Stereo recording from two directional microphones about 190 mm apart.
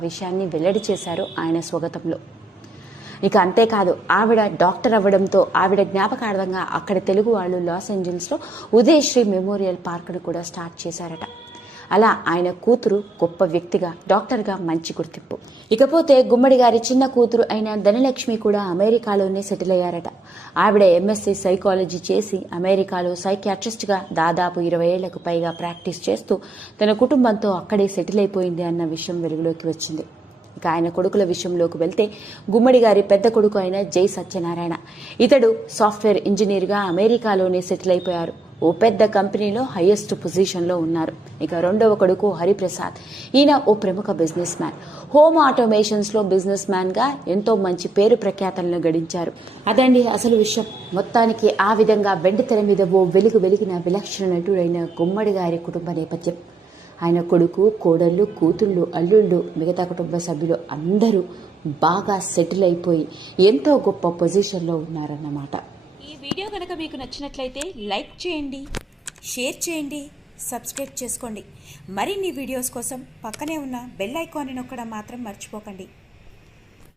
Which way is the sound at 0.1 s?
Centre (ahead or behind).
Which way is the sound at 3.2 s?
10° left (ahead or behind).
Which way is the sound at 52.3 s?
20° right (ahead or behind).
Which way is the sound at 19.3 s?
15° right (ahead or behind).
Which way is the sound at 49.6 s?
35° right (ahead or behind).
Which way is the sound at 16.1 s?
20° left (ahead or behind).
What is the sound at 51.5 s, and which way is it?
A woman's voice, centre (ahead or behind).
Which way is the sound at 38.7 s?
5° right (ahead or behind).